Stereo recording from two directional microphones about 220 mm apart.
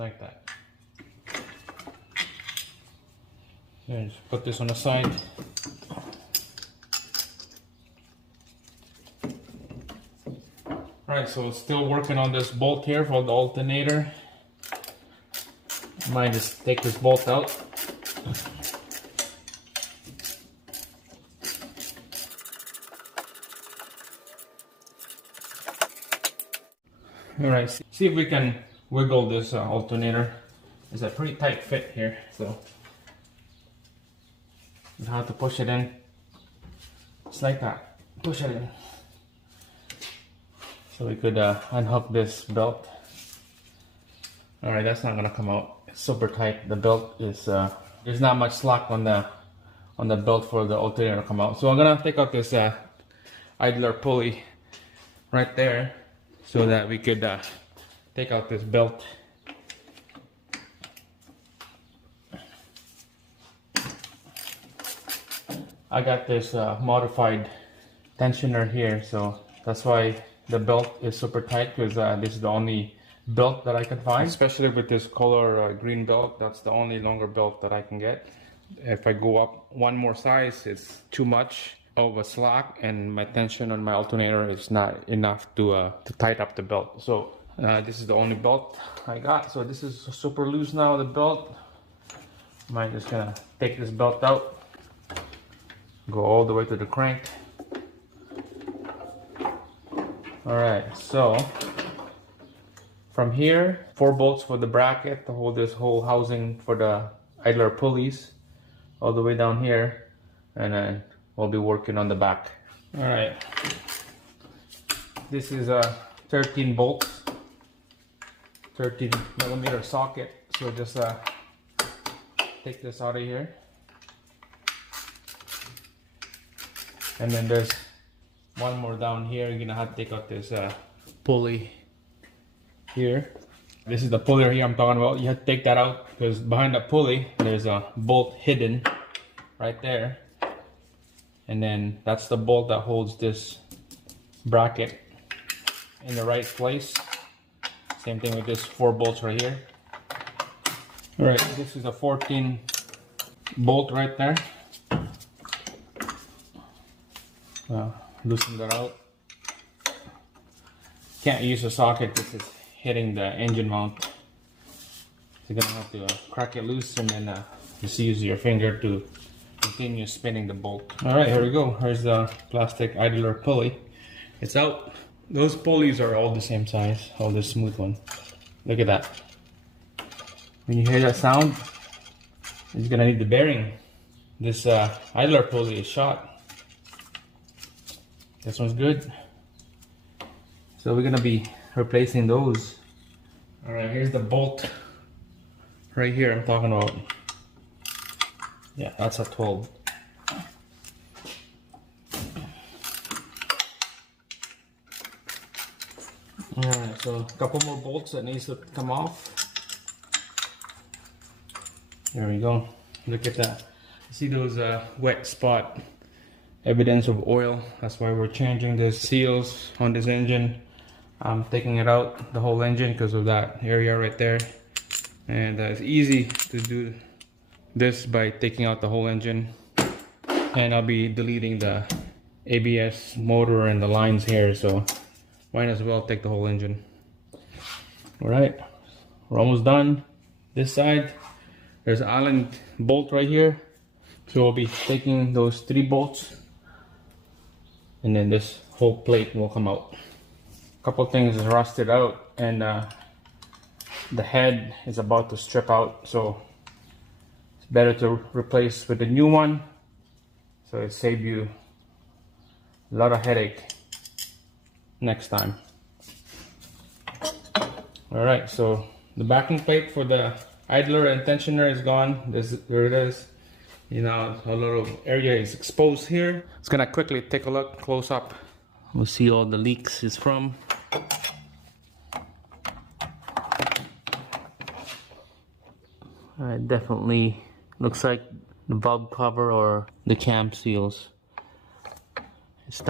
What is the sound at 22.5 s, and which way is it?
Sewing machine, centre (ahead or behind).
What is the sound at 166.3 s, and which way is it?
Cutlery, 15° right (ahead or behind).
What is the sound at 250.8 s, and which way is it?
Speech, 20° right (ahead or behind).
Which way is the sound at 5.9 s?
20° right (ahead or behind).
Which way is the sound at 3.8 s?
30° right (ahead or behind).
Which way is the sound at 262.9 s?
15° right (ahead or behind).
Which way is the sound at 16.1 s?
20° right (ahead or behind).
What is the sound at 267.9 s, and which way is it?
Speech, 25° right (ahead or behind).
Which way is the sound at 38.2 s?
20° right (ahead or behind).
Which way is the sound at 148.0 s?
25° right (ahead or behind).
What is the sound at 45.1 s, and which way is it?
Speech, 35° right (ahead or behind).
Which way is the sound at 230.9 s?
50° right (ahead or behind).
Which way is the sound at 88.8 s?
25° right (ahead or behind).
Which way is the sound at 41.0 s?
30° right (ahead or behind).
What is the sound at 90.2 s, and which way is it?
Speech, 25° right (ahead or behind).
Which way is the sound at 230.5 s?
30° right (ahead or behind).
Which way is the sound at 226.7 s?
45° right (ahead or behind).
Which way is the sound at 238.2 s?
30° right (ahead or behind).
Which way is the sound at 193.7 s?
40° right (ahead or behind).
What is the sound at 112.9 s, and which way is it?
Speech, 40° right (ahead or behind).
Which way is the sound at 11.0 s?
35° right (ahead or behind).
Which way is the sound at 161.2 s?
25° right (ahead or behind).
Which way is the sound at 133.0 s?
35° right (ahead or behind).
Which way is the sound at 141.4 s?
25° right (ahead or behind).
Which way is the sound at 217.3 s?
50° right (ahead or behind).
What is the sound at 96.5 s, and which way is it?
Speech, 15° right (ahead or behind).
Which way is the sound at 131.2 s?
50° right (ahead or behind).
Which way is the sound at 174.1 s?
45° right (ahead or behind).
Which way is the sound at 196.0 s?
50° right (ahead or behind).